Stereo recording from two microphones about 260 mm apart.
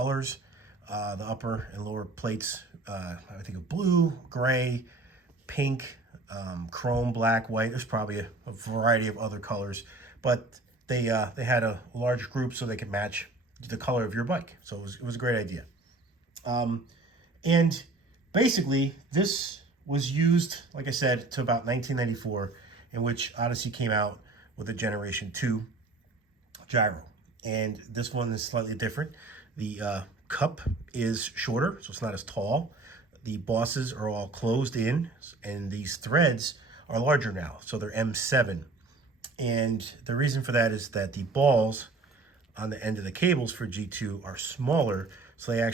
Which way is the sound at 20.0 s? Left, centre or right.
Right.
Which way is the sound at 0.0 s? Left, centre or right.
Centre.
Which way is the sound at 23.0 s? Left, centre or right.
Right.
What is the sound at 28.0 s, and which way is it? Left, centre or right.
Speech, right.